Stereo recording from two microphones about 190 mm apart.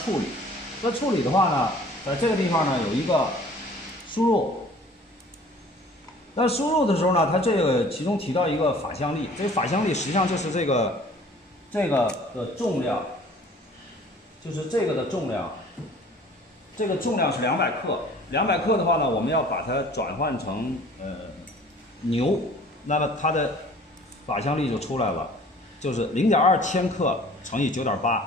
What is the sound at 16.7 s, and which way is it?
Speech, 55° left (ahead or behind).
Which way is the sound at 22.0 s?
30° left (ahead or behind).